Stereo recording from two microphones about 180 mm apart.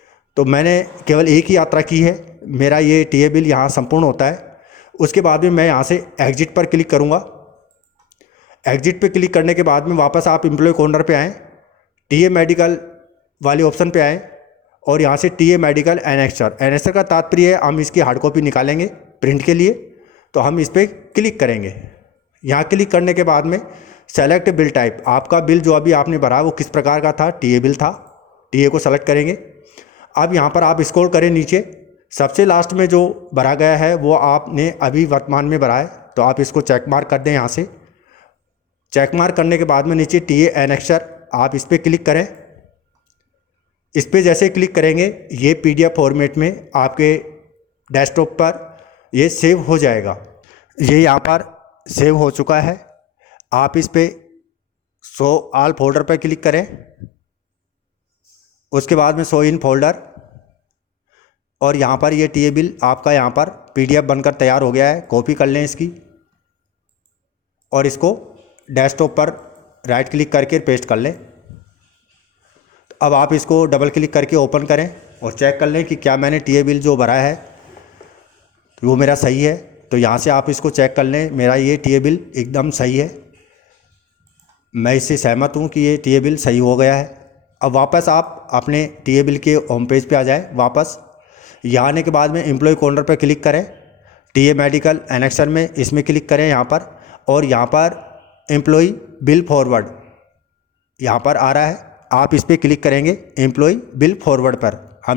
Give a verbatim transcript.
तो मैंने केवल एक ही यात्रा की है। मेरा ये टी ए बिल यहाँ संपूर्ण होता है। उसके बाद में मैं यहाँ से एग्जिट पर क्लिक करूँगा। एग्जिट पे क्लिक करने के बाद में वापस आप एम्प्लॉय कॉर्नर पे आएँ, टी ए मेडिकल वाले ऑप्शन पे आएँ और यहाँ से T A medical annexure, annexure का तात्पर्य है हम इसकी हार्ड कॉपी निकालेंगे प्रिंट के लिए, तो हम इस पर क्लिक करेंगे। यहाँ क्लिक करने के बाद में सेलेक्ट बिल टाइप, आपका बिल जो अभी आपने भरा वो किस प्रकार का था, टी ए बिल था, टी ए को सेलेक्ट करेंगे। अब यहाँ पर आप स्क्रॉल करें नीचे, सबसे लास्ट में जो भरा गया है वो आपने अभी वर्तमान में भरा है, तो आप इसको चेक मार्क कर दें। यहाँ से चेक मार्क करने के बाद में नीचे टी ए एनेक्सर, आप इस पर क्लिक करें। इस पर जैसे क्लिक करेंगे ये पीडीएफ फॉर्मेट में आपके डेस्कटॉप पर ये सेव हो जाएगा। ये यहाँ पर सेव हो चुका है। आप इस पर शो ऑल फोल्डर पर क्लिक करें, उसके बाद में शो इन फोल्डर, और यहाँ पर ये टी ए बिल आपका यहाँ पर पीडीएफ बनकर तैयार हो गया है। कॉपी कर लें इसकी और इसको डेस्कटॉप पर राइट क्लिक करके पेस्ट कर लें। अब आप इसको डबल क्लिक करके ओपन करें और चेक कर लें कि क्या मैंने टी ए बिल जो भरा है वो मेरा सही है। तो यहाँ से आप इसको चेक कर लें, मेरा ये टी ए बिल एकदम सही है। मैं इससे सहमत हूँ कि ये टी ए बिल सही हो गया है। अब वापस आप अपने टी ए बिल के होम पेज पे आ जाएं। वापस यहाँ आने के बाद में एम्प्लॉय कॉर्नर पर क्लिक करें, टी ए मेडिकल एनेक्सर में इसमें क्लिक करें यहाँ पर, और यहाँ पर एम्प्लॉय बिल फॉरवर्ड यहाँ पर आ रहा है, आप इस पर क्लिक करेंगे एम्प्लॉय बिल फॉरवर्ड पर।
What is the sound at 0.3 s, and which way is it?
A man's voice, 45° left (ahead or behind).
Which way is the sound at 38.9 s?
50° left (ahead or behind).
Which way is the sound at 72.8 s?
45° left (ahead or behind).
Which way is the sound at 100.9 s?
45° left (ahead or behind).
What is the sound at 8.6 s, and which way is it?
A man's voice, 45° left (ahead or behind).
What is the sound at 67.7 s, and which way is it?
A man's voice, 45° left (ahead or behind).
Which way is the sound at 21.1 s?
45° left (ahead or behind).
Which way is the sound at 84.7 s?
45° left (ahead or behind).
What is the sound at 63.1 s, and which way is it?
A man's voice, 45° left (ahead or behind).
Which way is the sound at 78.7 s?
40° left (ahead or behind).